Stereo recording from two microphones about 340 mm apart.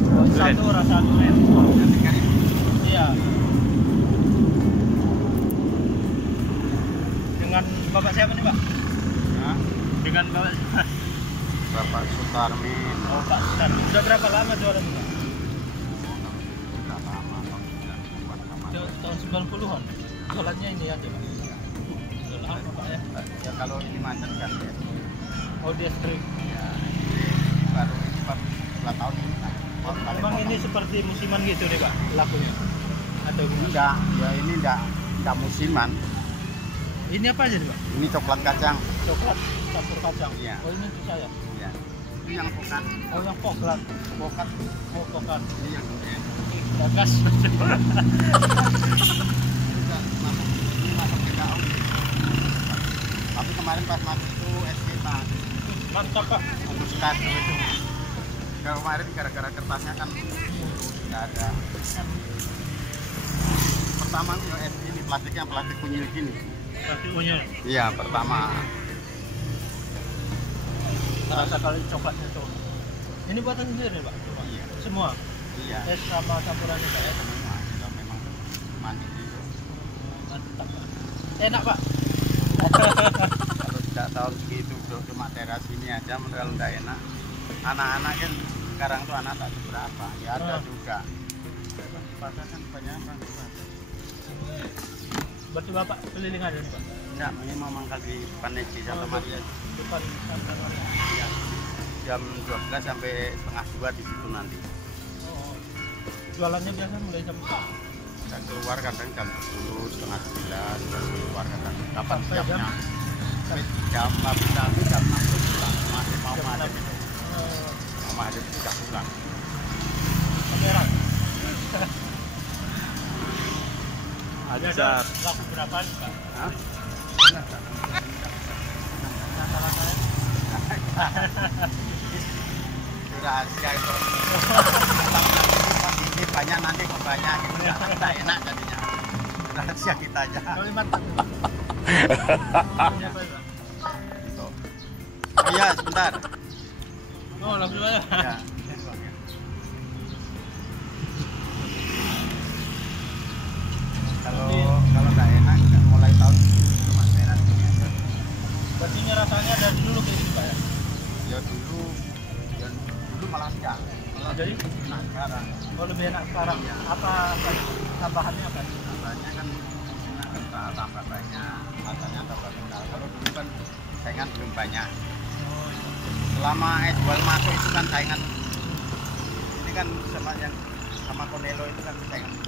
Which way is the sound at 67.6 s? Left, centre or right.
Centre.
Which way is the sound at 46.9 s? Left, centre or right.
Centre.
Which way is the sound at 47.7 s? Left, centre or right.
Centre.